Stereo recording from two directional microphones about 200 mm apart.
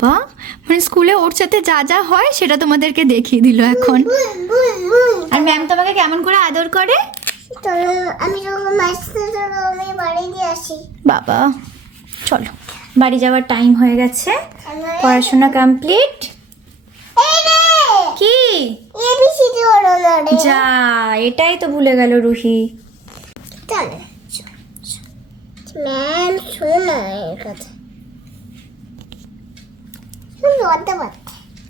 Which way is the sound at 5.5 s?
35° right (ahead or behind).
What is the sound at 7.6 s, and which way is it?
Child singing, 5° right (ahead or behind).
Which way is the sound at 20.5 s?
70° right (ahead or behind).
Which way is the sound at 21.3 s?
30° right (ahead or behind).